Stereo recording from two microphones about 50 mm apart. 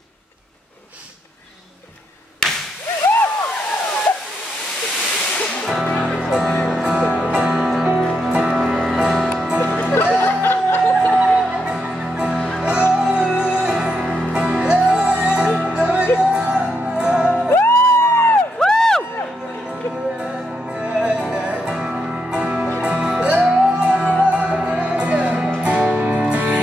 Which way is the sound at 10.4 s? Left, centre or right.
Left.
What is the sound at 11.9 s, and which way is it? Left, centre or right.
Music, centre.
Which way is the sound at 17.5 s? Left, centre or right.
Left.